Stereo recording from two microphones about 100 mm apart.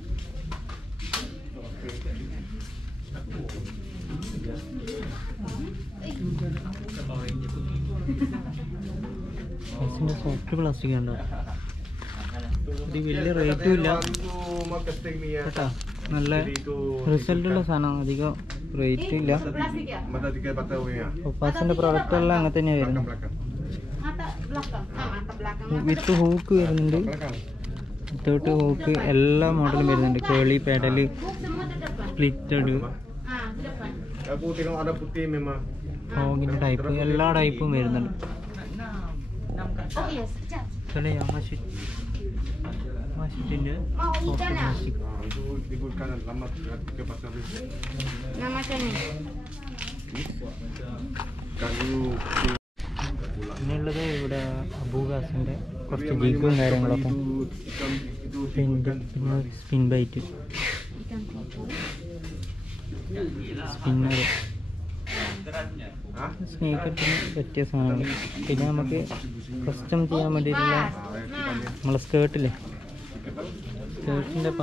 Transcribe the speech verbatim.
Soft plastic ഉണ്ടോ? ഇത് വലിയ റേറ്റും ഇല്ല കേട്ടോ, നല്ല റിസൾട്ടുള്ള സാധനമാണ്, അധികം റേറ്റും ഇല്ല. ഒപ്പാസിൻ്റെ പ്രോഡക്റ്റ് എല്ലാം അങ്ങനെ തന്നെയാണ് വരുന്നത്. വിത്ത് ഹൂക്ക് വരുന്നുണ്ട്, വിത്തൗട്ട് ഹൂക്ക് എല്ലാ മോഡലും വരുന്നുണ്ട്. കേളി, പെഡല്, സ്പ്ലിറ്റഡ്, ഫോഗിൻ്റെ ടൈപ്പ് എല്ലാ ടൈപ്പും വരുന്നുണ്ട്. Masjidnya masjid. Itu digunakan lama ke pasar itu. Nama macamnya. Kalau ഇനിയുള്ളത് ഇവിടെ അബൂഗാസിൻ്റെ കുറച്ച് ജിഗും കാര്യങ്ങളൊക്കെ, പിന്നെ സ്പിൻ ബൈറ്റ്, സ്പിന്നർ, സ്നേക്കറ്റിന് പറ്റിയ സാധനങ്ങൾ. പിന്നെ നമുക്ക് കസ്റ്റം ചെയ്യാൻ വേണ്ടിയിട്ടുള്ള നമ്മളെ സ്കേർട്ടില്ലേ, സ്കേർട്ടിൻ്റെ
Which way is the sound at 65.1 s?
10° right (ahead or behind).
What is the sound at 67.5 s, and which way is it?
Speech, 25° right (ahead or behind).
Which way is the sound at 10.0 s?
10° right (ahead or behind).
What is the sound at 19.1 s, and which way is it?
Speech, 25° right (ahead or behind).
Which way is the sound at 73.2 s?
10° right (ahead or behind).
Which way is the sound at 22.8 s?
15° right (ahead or behind).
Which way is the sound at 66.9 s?
10° right (ahead or behind).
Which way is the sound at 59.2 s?
25° right (ahead or behind).